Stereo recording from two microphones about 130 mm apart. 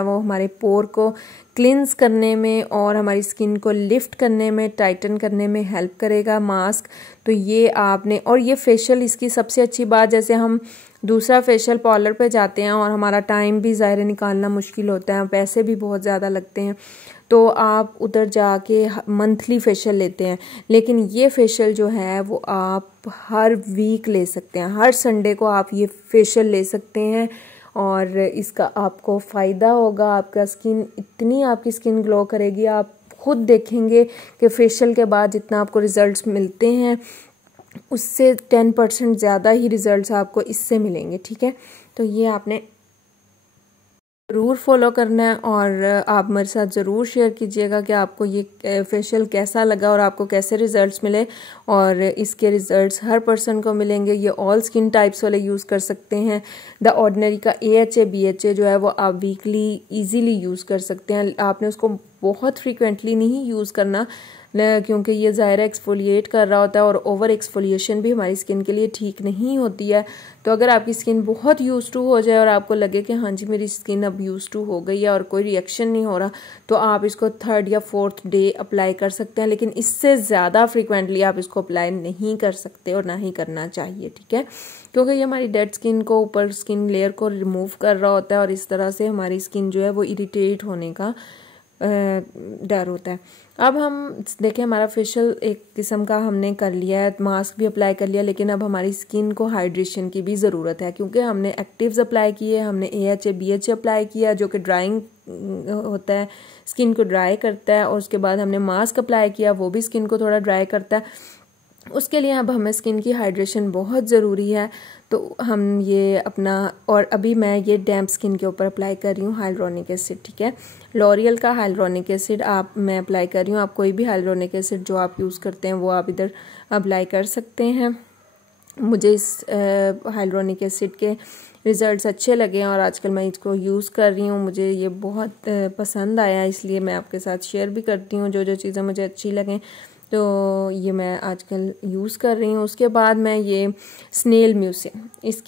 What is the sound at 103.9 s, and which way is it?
Speech, 30° left (ahead or behind).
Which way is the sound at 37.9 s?
25° left (ahead or behind).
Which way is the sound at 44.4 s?
40° left (ahead or behind).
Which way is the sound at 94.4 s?
40° left (ahead or behind).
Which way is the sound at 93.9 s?
25° left (ahead or behind).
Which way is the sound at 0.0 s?
20° left (ahead or behind).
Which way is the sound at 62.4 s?
35° left (ahead or behind).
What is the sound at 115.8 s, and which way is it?
Speech, 35° left (ahead or behind).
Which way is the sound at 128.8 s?
30° left (ahead or behind).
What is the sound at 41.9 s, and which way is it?
Speech, 35° left (ahead or behind).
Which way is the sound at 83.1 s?
35° left (ahead or behind).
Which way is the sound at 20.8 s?
35° left (ahead or behind).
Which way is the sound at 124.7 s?
35° left (ahead or behind).